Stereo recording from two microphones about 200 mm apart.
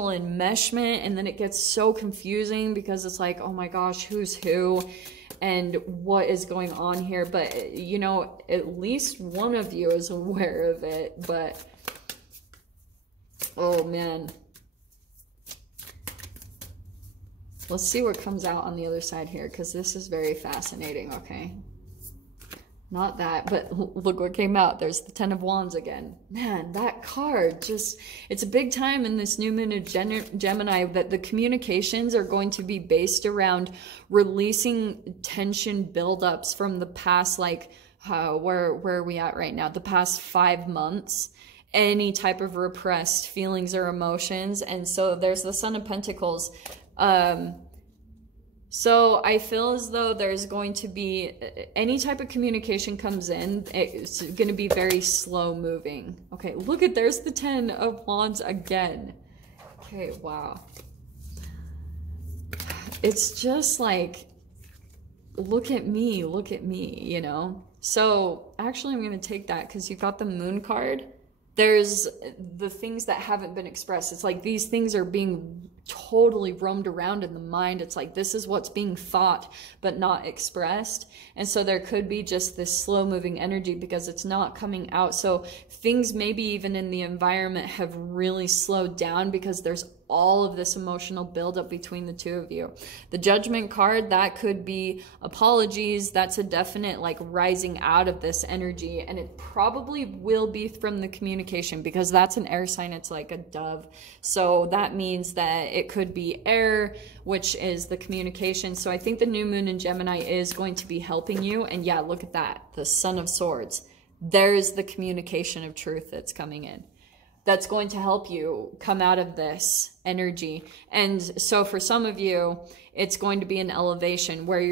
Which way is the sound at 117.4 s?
40° right (ahead or behind).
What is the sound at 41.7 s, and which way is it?
A woman's voice, 60° right (ahead or behind).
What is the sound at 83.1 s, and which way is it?
A woman's voice, 55° right (ahead or behind).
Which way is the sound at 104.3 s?
35° right (ahead or behind).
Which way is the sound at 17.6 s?
55° right (ahead or behind).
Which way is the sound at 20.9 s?
55° right (ahead or behind).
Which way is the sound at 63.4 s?
55° right (ahead or behind).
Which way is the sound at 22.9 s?
55° right (ahead or behind).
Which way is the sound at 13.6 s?
55° right (ahead or behind).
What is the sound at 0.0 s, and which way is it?
Speech, 45° right (ahead or behind).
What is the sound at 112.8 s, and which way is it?
A woman's voice, 35° right (ahead or behind).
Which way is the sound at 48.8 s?
60° right (ahead or behind).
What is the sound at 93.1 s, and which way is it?
A woman's voice, 40° right (ahead or behind).